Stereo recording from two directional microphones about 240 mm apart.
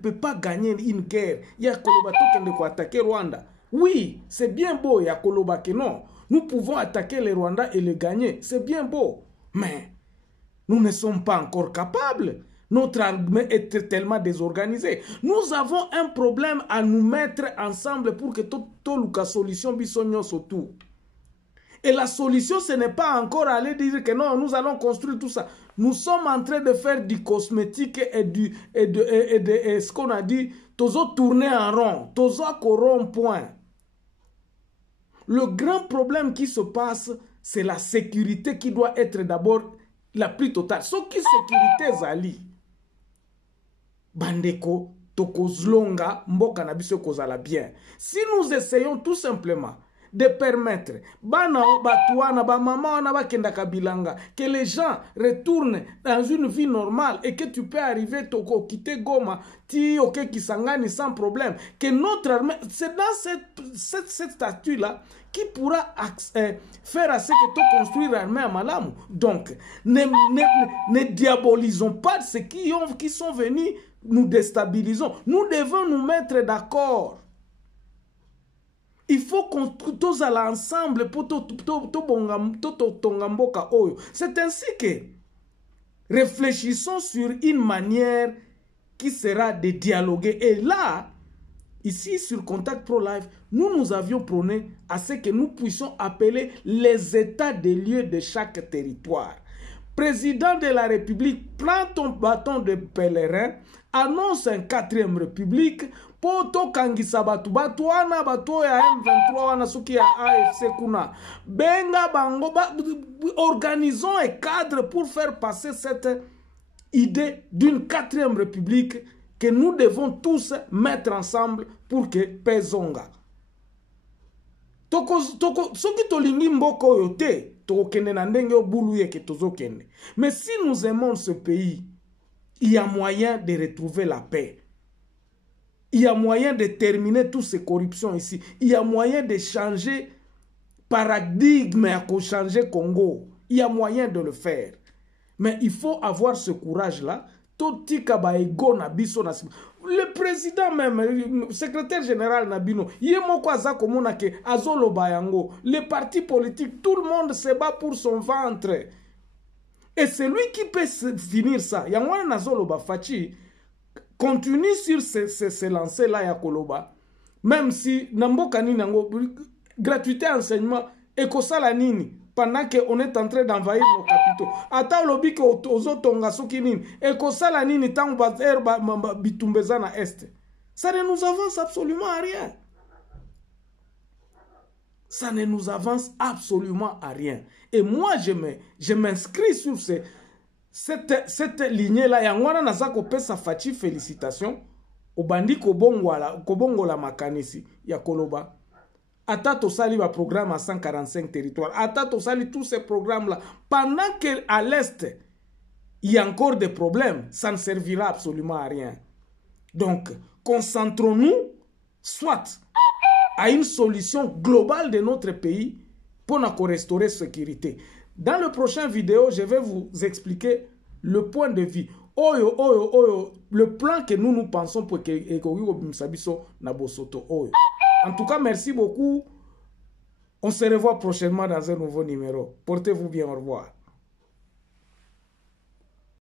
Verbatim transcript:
ne peut pas gagner une guerre. Il y a Koloba qui ne peut attaquer Rwanda. Oui, c'est bien beau, il y a Koloba que non. Nous pouvons attaquer le Rwanda et le gagner. C'est bien beau. Mais nous ne sommes pas encore capables. Notre armée est tellement désorganisée. Nous avons un problème à nous mettre ensemble pour que tout le solution bisogno surtout. Et la solution, ce n'est pas encore aller dire que non, nous allons construire tout ça. Nous sommes en train de faire du cosmétique et du et de, et de, et de ce qu'on a dit, tozo tourner en rond, tozo rond point. Le grand problème qui se passe, c'est la sécurité qui doit être d'abord la plus totale. Ce qui sécurité zali. Bandeko, tokozlonga, mboka na biso kozala bien. Si nous essayons tout simplement de permettre bana batuana ba maman na ba kenda kabilanga que les gens retournent dans une vie normale et que tu peux arriver toko quitter Goma ti ok Kisangani sans problème, que notre armée, c'est dans cette cette, cette statue là qui pourra euh, faire assez que tu construire l'armée à Malamu. Donc ne, ne, ne diabolisons pas ceux qui ont qui sont venus nous déstabilisons. Nous devons nous mettre d'accord. Il faut qu'on tous allons ensemble pour tout tongamboka oyo. C'est ainsi que réfléchissons sur une manière qui sera de dialoguer. Et là, ici sur Contact Pro Live, nous nous avions prôné à ce que nous puissions appeler les états des lieux de chaque territoire. Président de la République, prends ton bâton de pèlerin, annonce une quatrième république, poto kangisa batu batu wana batu ya M vingt-trois wana suki ya A F C kuna benga bango ba, organisons un cadre pour faire passer cette idée d'une quatrième république que nous devons tous mettre ensemble pour que pezonga toko toko soki tolingi mboko yote toko kende na ndenge obulu yeke tozo kende. Mais si nous aimons ce pays, il y a moyen de retrouver la paix. Il y a moyen de terminer toutes ces corruptions ici. Il y a moyen de changer paradigme à changer Congo. Il y a moyen de le faire. Mais il faut avoir ce courage-là. Le président même, le secrétaire général Nabino, les partis politiques, tout le monde se bat pour son ventre. Et c'est lui qui peut finir ça. Il y a un Nazoloba Fachi. Continue sur ce, ce, ce lancer-là, ya Koloba. Même si, Namboka ni nango, gratuité enseignement, ekosala nini, pendant qu'on est en train d'envahir nos capitaux. Ata lobi ke ozo tonga soki nini, ekosala nini, tango bazer bitumbeza na est. Ça ne nous avance absolument à rien. Ça ne nous avance absolument à rien. Et moi, je m'inscris sur ces... Cette, cette lignée-là, yangwana nazako pesa fachi félicitations au bandi kobongola kobongola makanisi ya Koloba. Ata tosali ba programme à cent quarante-cinq territoires. Ata tosali tous ces programmes-là. Pendant qu'à l'est, il y a encore des problèmes, ça ne servira absolument à rien. Donc, concentrons-nous soit à une solution globale de notre pays pour nous restaurer la sécurité. Dans le prochain vidéo, je vais vous expliquer le point de vue. Oyo, oyo, oyo, le plan que nous nous pensons pour que en tout cas, merci beaucoup. On se revoit prochainement dans un nouveau numéro. Portez-vous bien, au revoir.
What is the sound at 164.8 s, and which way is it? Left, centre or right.
Speech, centre.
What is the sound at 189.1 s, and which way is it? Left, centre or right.
Speech, centre.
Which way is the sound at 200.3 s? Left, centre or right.
Centre.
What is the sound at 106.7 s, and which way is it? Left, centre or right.
A woman's voice, centre.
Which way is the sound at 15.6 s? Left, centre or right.
Centre.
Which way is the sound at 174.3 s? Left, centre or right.
Centre.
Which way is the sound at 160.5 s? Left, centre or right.
Centre.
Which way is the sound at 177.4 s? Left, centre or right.
Centre.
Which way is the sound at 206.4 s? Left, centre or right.
Centre.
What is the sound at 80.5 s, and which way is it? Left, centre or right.
Speech, centre.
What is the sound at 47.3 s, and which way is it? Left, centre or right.
Speech, centre.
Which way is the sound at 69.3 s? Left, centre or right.
Centre.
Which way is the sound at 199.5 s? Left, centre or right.
Centre.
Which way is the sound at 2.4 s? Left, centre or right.
Centre.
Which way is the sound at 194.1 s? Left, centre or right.
Centre.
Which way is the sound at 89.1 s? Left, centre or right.
Centre.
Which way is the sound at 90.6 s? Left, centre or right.
Centre.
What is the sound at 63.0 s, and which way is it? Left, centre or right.
Speech, centre.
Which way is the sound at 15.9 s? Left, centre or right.
Centre.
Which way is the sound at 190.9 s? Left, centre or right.
Centre.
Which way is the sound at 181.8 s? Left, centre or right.
Centre.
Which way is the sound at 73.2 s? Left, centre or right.
Centre.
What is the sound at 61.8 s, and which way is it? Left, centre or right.
Speech, centre.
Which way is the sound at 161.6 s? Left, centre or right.
Centre.